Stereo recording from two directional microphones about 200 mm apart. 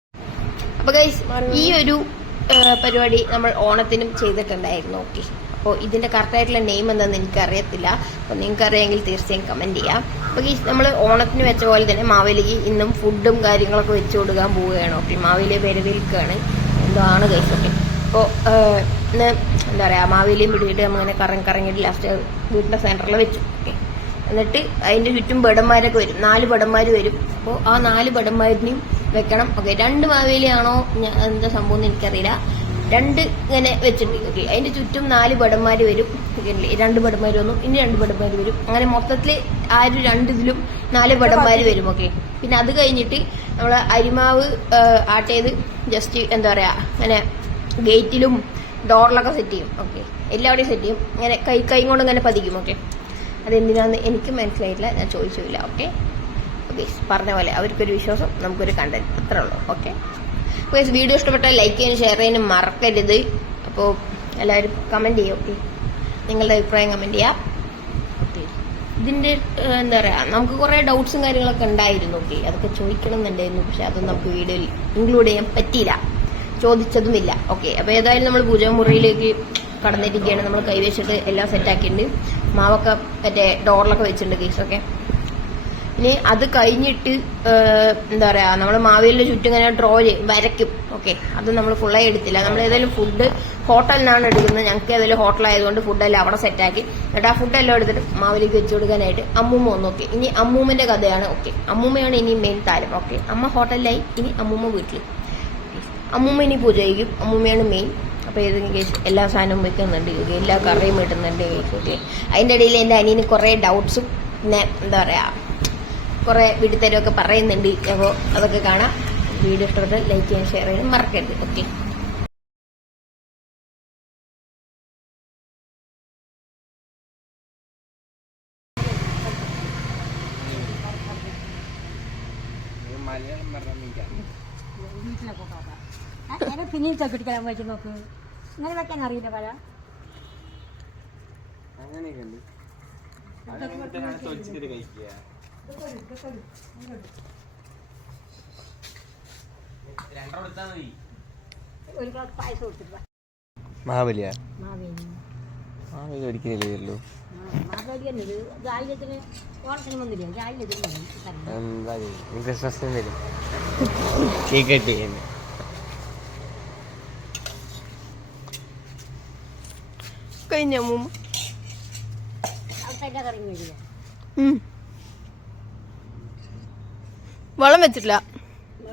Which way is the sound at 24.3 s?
10° left (ahead or behind).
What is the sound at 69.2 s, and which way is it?
A woman's voice, 20° left (ahead or behind).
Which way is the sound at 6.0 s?
20° left (ahead or behind).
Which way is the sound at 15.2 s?
20° left (ahead or behind).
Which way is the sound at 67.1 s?
20° left (ahead or behind).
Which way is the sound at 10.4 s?
15° left (ahead or behind).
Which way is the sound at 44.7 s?
20° left (ahead or behind).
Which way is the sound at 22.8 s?
20° left (ahead or behind).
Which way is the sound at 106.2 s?
5° left (ahead or behind).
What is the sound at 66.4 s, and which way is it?
A woman's voice, 20° left (ahead or behind).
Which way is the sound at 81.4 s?
15° left (ahead or behind).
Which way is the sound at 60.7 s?
15° left (ahead or behind).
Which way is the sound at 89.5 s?
20° left (ahead or behind).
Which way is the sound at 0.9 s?
15° left (ahead or behind).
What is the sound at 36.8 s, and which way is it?
A woman's voice, 30° left (ahead or behind).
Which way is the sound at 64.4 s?
20° left (ahead or behind).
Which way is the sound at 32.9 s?
20° left (ahead or behind).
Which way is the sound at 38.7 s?
15° left (ahead or behind).